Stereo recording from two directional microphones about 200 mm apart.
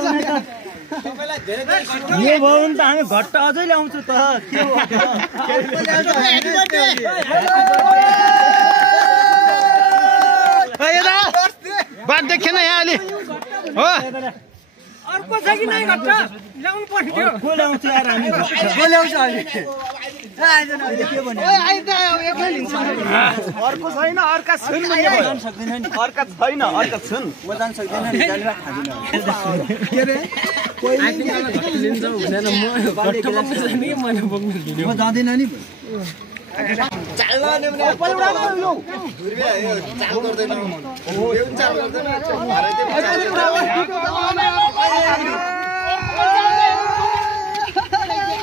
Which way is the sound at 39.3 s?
30° right (ahead or behind).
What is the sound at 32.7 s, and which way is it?
Speech, 40° left (ahead or behind).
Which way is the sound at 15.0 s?
75° left (ahead or behind).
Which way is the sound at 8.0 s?
75° left (ahead or behind).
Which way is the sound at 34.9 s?
50° right (ahead or behind).